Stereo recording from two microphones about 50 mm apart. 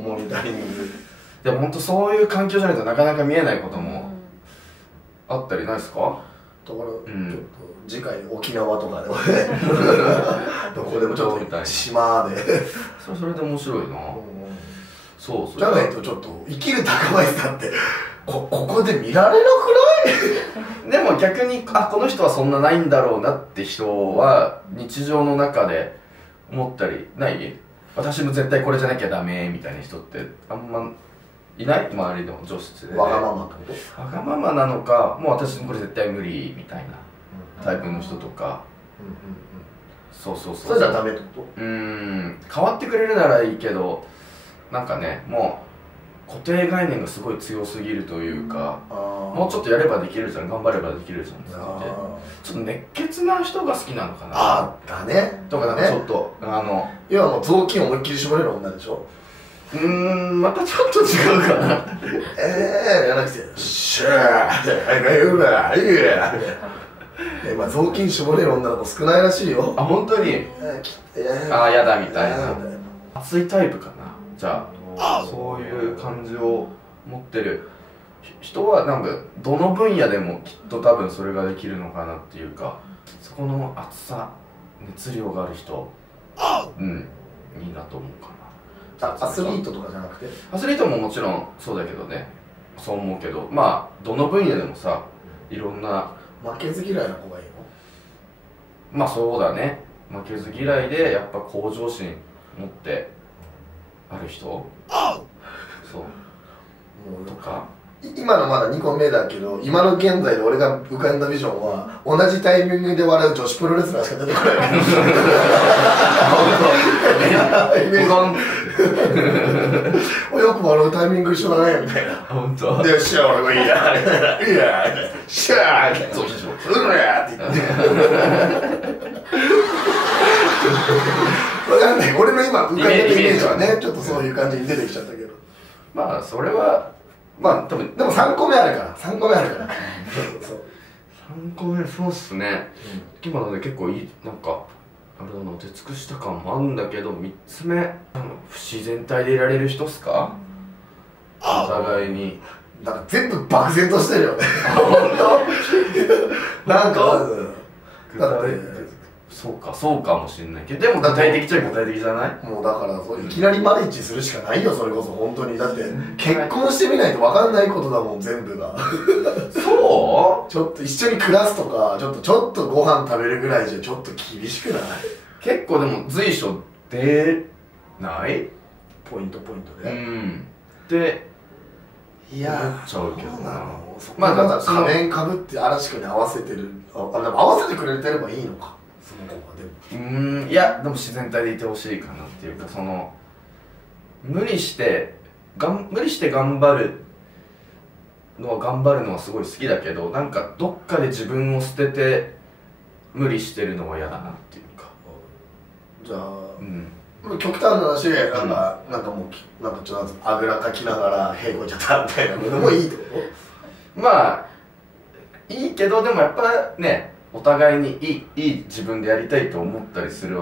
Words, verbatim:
モニタリングでも本当そういう環境じゃないとなかなか見えないこともあったりないですか？だから、うん、ちょっと次回沖縄とかでどこでもちょっと島でそれそれで面白いな、うん、そうそうじゃないとちょっと生きる高林さんってこ, ここで見られなくない？でも逆にあこの人はそんなないんだろうなって人は日常の中で思ったりない？私も絶対これじゃなきゃダメみたいな人ってあんまいない？周りでも女子でわがままってこと？わがままなのかもう私これ絶対無理みたいなタイプの人とか、うんうんうん、そうそうそうそれじゃダメってこと？うーん変わってくれるならいいけどなんかねもう固定概念がすごい強すぎるというか、うん、もうちょっとやればできるじゃん頑張ればできるじゃんってちょっと熱血な人が好きなのかなあだねとかなんかちょっと、ね、あのいやもう雑巾思いっきり絞れる女でしょうーんまたちょっと違うかなええー、じゃなくてシャーはいはいはいはいまあ雑巾絞れる女の子少ないらしいよあ本当にああやだみたいな熱いタイプかなじゃあそういう感じを持ってる人はなんかどの分野でもきっと多分それができるのかなっていうかそこの熱さ熱量がある人うんいいなと思うかなアスリートとかじゃなくてアスリートももちろんそうだけどねそう思うけどまあどの分野でもさいろんな負けず嫌いな子がいいのまあそうだね負けず嫌いでやっぱ向上心持ってある人そうもうとか今のまだにこめだけど今の現在で俺が浮かんだビジョンは同じタイミングで笑う女子プロレスラーしか出てこないよく笑うタイミング一緒だねみたいな本当でシャー俺もいいやいやシャーそうしよううらーって言って分かんない俺の今浮かんだイメージはねちょっとそういう感じに出てきちゃったけどまあそれはまあ多分でもさんこめあるからさんこめあるからそうそうさんこめそうっすね、うん、今ので結構いいなんかあれだな出尽くした感もあるんだけどみっつめ不自然体でいられる人っすかお互いになんか全部漠然としてるよね本当なんかだってそうかそうかもしれないけどでも具体的っちゃ具体的じゃないもうだからそういきなりマリッジするしかないよそれこそ本当にだって結婚してみないと分かんないことだもん全部がそうちょっと一緒に暮らすとかちょっとちょっとご飯食べるぐらいじゃちょっと厳しくない結構でも随所出ないポイントポイントでうんでいや思っちゃうけどなまあだから仮面かぶって嵐君に合わせてるあでも合わせてくれてればいいのかうーんいやでも自然体でいてほしいかなっていうかその無理してがん無理して頑張るのは頑張るのはすごい好きだけどなんかどっかで自分を捨てて無理してるのは嫌だなっていうかじゃあ、うん、極端な話でなんか、うん、なんかもうなんかちょっとあぐらかきながらへいこいちゃったみたいなのもいいってことまあいいけどでもやっぱねお互いにいい、いい自分でやりたいと思ったりするわ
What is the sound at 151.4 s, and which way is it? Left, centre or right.
Speech, centre.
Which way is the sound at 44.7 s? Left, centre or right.
Centre.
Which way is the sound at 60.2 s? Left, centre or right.
Centre.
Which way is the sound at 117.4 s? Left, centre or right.
Left.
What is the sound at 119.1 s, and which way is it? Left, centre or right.
Speech, centre.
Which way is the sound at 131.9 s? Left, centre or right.
Right.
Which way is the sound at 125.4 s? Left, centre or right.
Centre.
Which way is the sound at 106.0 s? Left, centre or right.
Centre.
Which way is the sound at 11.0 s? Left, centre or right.
Centre.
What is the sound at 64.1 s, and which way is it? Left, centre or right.
Speech, centre.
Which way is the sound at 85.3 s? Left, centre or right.
Centre.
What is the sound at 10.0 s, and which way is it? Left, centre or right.
Speech, centre.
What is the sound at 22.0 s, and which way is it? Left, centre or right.
A man's voice, centre.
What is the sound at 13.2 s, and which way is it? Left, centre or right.
Speech, centre.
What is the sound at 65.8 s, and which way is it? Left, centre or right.
Speech, left.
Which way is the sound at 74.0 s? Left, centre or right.
Centre.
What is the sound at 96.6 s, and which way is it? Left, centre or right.
Speech, right.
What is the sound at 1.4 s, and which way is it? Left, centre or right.
Speech, centre.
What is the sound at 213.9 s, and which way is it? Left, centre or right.
Speech, centre.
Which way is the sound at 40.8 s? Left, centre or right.
Left.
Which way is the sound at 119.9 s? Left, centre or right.
Right.